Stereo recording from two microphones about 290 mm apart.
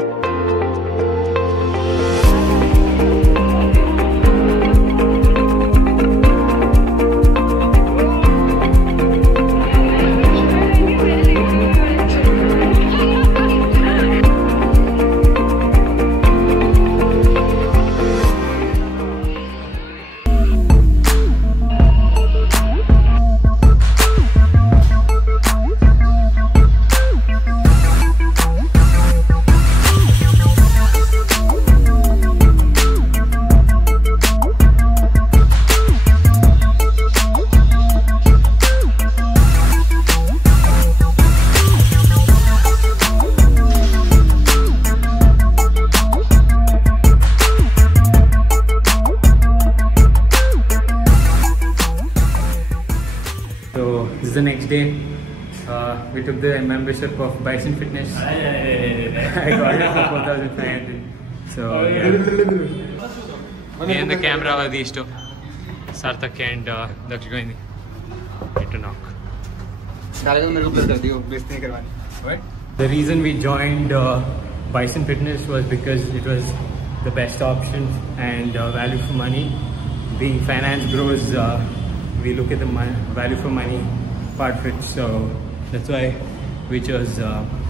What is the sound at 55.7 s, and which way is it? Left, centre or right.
Speech, centre.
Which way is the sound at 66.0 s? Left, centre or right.
Centre.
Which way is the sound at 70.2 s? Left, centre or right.
Right.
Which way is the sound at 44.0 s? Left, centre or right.
Centre.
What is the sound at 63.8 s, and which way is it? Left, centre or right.
A man's voice, centre.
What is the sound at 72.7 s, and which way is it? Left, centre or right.
A man's voice, centre.